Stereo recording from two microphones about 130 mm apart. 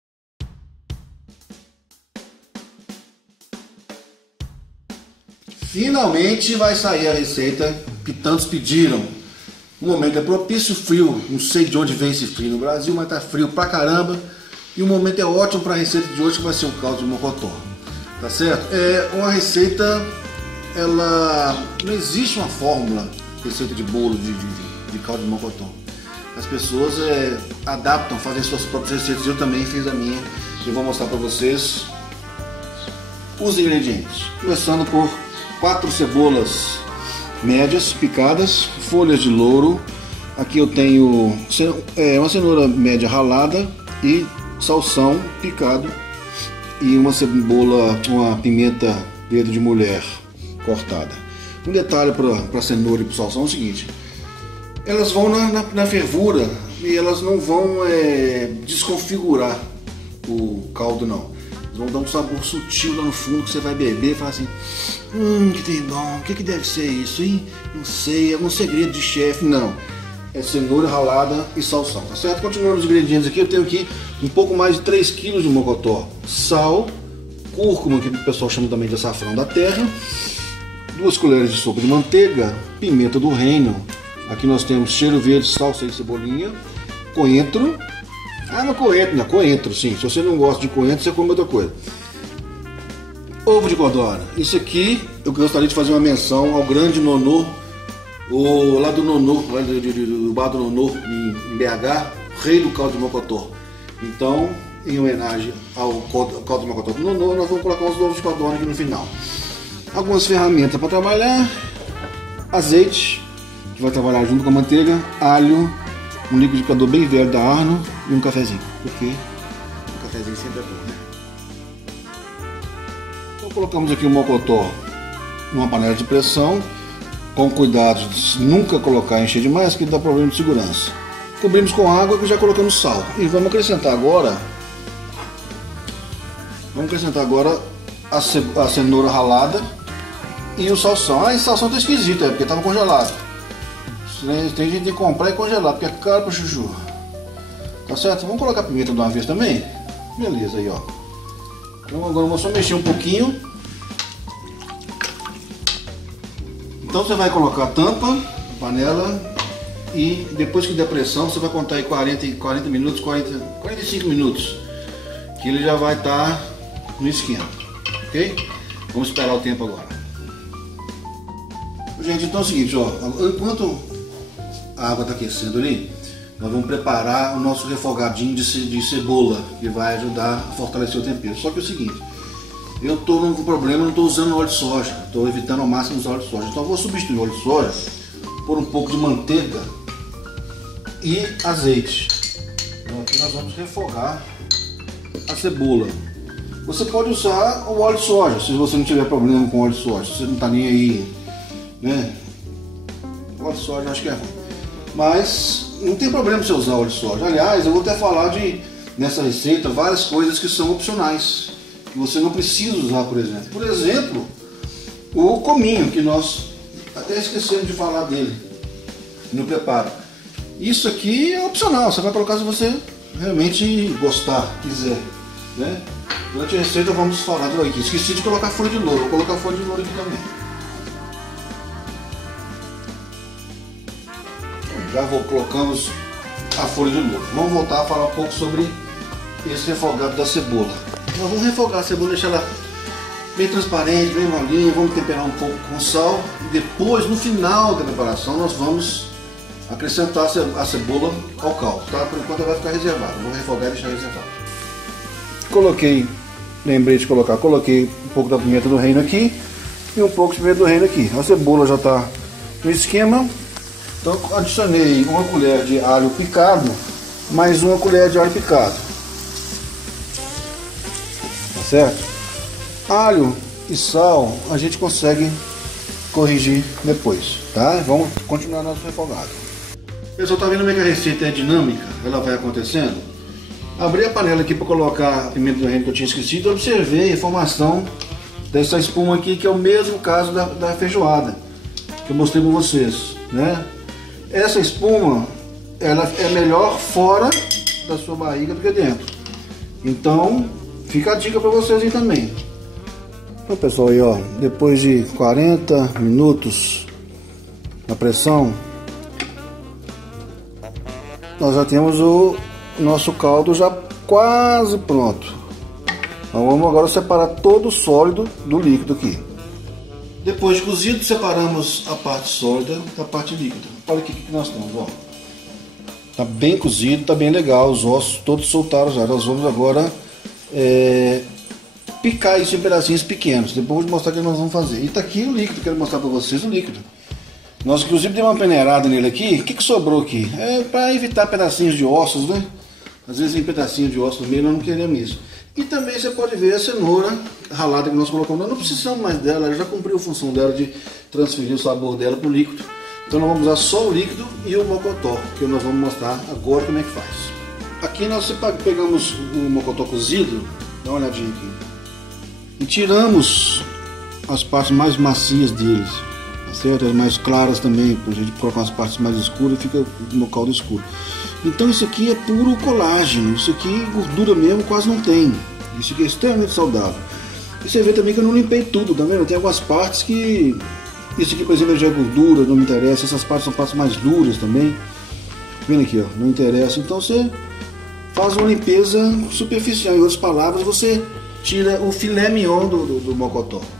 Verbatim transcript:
Finalmente vai sair a receita que tantos pediram. O momento é propício, frio. Não sei de onde vem esse frio no Brasil, mas tá frio pra caramba. E o momento é ótimo para a receita de hoje, que vai ser um caldo de mocotó. Tá certo? É uma receita, ela não existe uma fórmula, receita de bolo de, de, de caldo de mocotó. As pessoas é, adaptam, fazem suas próprias receitas. Eu também fiz a minha. Eu vou mostrar para vocês os ingredientes. Começando por quatro cebolas médias picadas, folhas de louro. Aqui eu tenho é, uma cenoura média ralada e salsão picado, e uma cebola, uma pimenta dedo de mulher cortada. Um detalhe para a cenoura e para o salsão é o seguinte: elas vão na, na, na fervura e elas não vão é, desconfigurar o caldo, não. Eles vão dar um sabor sutil lá no fundo, que você vai beber e falar assim: Hum, que tem bom, o que, que deve ser isso, hein? Não sei, algum segredo de chefe. Não, é cenoura ralada e salsão, tá certo? Continuando os ingredientes aqui, eu tenho aqui um pouco mais de três quilos de mocotó. Sal, cúrcuma, que o pessoal chama também de açafrão da terra, duas colheres de sopa de manteiga, pimenta do reino. Aqui nós temos cheiro verde, salsa e cebolinha, coentro. Ah, mas coentro, não, coentro sim. Se você não gosta de coentro, você come outra coisa. Ovo de codorna. Isso aqui eu gostaria de fazer uma menção ao grande Nonô, o lá do Nonô, lá do, do, do bar do Nonô em, em B H, rei do caldo de mocotó. Então, em homenagem ao caldo de mocotó do Nonô, nós vamos colocar os ovos de codorna aqui no final. Algumas ferramentas para trabalhar: azeite, que vai trabalhar junto com a manteiga, alho, um liquidificador bem velho da Arno e um cafezinho, porque o cafezinho sempre é bom, né? Então colocamos aqui o mocotó numa panela de pressão, com cuidado de nunca colocar e encher demais, que dá problema de segurança. Cobrimos com água e já colocamos sal. E vamos acrescentar agora, vamos acrescentar agora a, ce, a cenoura ralada e o salsão. Ah, esse salsão tá esquisito, é porque estava congelado. Tem gente que comprar e congelar, porque é caro para chuchu. Tá certo? Vamos colocar a pimenta de uma vez também? Beleza, aí ó. Então agora eu vou só mexer um pouquinho. Então você vai colocar a tampa, a panela, e depois que der pressão você vai contar aí quarenta, quarenta minutos, quarenta, quarenta e cinco minutos, que ele já vai estar tá no esquema, ok? Vamos esperar o tempo agora. Gente, então é o seguinte, ó, enquanto a água está aquecendo ali, nós vamos preparar o nosso refogadinho de, de cebola, que vai ajudar a fortalecer o tempero. Só que é o seguinte, eu estou com problema, não estou usando óleo de soja, estou evitando ao máximo os óleos de soja. Então eu vou substituir o óleo de soja por um pouco de manteiga e azeite. Então aqui nós vamos refogar a cebola. Você pode usar o óleo de soja, se você não tiver problema com óleo de soja, se você não está nem aí, né? O óleo de soja eu acho que é ruim. Mas não tem problema você usar óleo de soja. Aliás, eu vou até falar de, nessa receita, várias coisas que são opcionais. que você não precisa usar, por exemplo. Por exemplo, o cominho, que nós até esquecemos de falar dele no preparo. Isso aqui é opcional, você vai colocar se você realmente gostar, quiser, né? Durante a receita vamos falar do aqui. Esqueci de colocar folha de louro, vou colocar folha de louro aqui também. Já vou, colocamos a folha de louro. Vamos voltar a falar um pouco sobre esse refogado da cebola. Nós vamos refogar a cebola, deixar ela bem transparente, bem molinha. Vamos temperar um pouco com sal. E depois, no final da preparação, nós vamos acrescentar a cebola ao caldo, tá? Por enquanto ela vai ficar reservada. Vamos refogar e deixar reservado. Coloquei, lembrei de colocar, coloquei um pouco da pimenta do reino aqui e um pouco de pimenta do reino aqui. A cebola já está no esquema. Então adicionei uma colher de alho picado, mais uma colher de alho picado. Tá certo? Alho e sal a gente consegue corrigir depois, tá? Vamos continuar nosso refogado. Pessoal, tá vendo como é que a receita é dinâmica? Ela vai acontecendo. Abri a panela aqui para colocar a pimenta do reino que eu tinha esquecido. Observei a formação dessa espuma aqui, que é o mesmo caso da, da feijoada que eu mostrei para vocês, né? Essa espuma, ela é melhor fora da sua barriga do que dentro. Então, fica a dica para vocês aí também. Então, pessoal, aí, ó, depois de quarenta minutos na pressão, nós já temos o nosso caldo já quase pronto. Então, vamos agora separar todo o sólido do líquido aqui. Depois de cozido, separamos a parte sólida da parte líquida. Olha aqui o que nós temos, ó. Tá bem cozido, tá bem legal, os ossos todos soltaram já. Nós vamos agora é, picar isso em pedacinhos pequenos. Depois eu vou mostrar o que nós vamos fazer. E tá aqui o líquido, quero mostrar para vocês o líquido. Nós inclusive demos uma peneirada nele aqui. O que, que sobrou aqui? É para evitar pedacinhos de ossos, né? Às vezes em pedacinho de osso no meio nós não queremos isso. E também você pode ver a cenoura ralada que nós colocamos. Nós não precisamos mais dela, ela já cumpriu a função dela de transferir o sabor dela para o líquido. Então nós vamos usar só o líquido e o mocotó, que nós vamos mostrar agora como é que faz. Aqui nós pegamos o mocotó cozido, dá uma olhadinha aqui, e tiramos as partes mais macias deles, tá certo? As mais claras também, por a gente colocar as partes mais escuras, fica no caldo escuro. Então isso aqui é puro colágeno, isso aqui gordura mesmo quase não tem, isso aqui é extremamente saudável. E você vê também que eu não limpei tudo, tá vendo? Tem algumas partes que, isso aqui por exemplo já é gordura, não me interessa, essas partes são partes mais duras também, tá vendo aqui, ó, não interessa. Então você faz uma limpeza superficial, em outras palavras você tira o filé mignon do, do, do mocotó.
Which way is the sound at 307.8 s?
25° right (ahead or behind).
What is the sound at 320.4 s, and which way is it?
Speech, 10° right (ahead or behind).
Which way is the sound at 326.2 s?
55° right (ahead or behind).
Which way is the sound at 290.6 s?
Centre (ahead or behind).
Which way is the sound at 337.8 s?
60° right (ahead or behind).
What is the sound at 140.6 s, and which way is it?
Speech, 45° right (ahead or behind).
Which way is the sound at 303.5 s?
20° right (ahead or behind).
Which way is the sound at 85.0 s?
55° right (ahead or behind).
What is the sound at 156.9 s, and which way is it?
Speech, 15° left (ahead or behind).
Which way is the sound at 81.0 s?
65° right (ahead or behind).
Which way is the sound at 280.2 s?
5° right (ahead or behind).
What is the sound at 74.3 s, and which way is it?
Speech, 60° right (ahead or behind).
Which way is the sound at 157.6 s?
Centre (ahead or behind).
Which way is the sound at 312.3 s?
5° right (ahead or behind).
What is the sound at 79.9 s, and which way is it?
Speech, 5° left (ahead or behind).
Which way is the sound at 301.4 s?
5° right (ahead or behind).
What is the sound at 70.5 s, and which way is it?
Speech, centre (ahead or behind).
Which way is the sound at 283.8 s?
5° right (ahead or behind).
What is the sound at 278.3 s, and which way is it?
Speech, 10° left (ahead or behind).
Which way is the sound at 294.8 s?
10° left (ahead or behind).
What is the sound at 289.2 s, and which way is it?
Speech, 15° left (ahead or behind).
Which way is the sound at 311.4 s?
25° right (ahead or behind).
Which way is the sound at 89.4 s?
50° right (ahead or behind).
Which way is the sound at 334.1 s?
35° right (ahead or behind).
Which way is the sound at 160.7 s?
5° right (ahead or behind).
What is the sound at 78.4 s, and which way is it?
Speech, 55° right (ahead or behind).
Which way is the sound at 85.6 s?
Centre (ahead or behind).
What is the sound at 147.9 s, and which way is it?
Speech, 45° right (ahead or behind).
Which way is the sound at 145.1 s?
45° right (ahead or behind).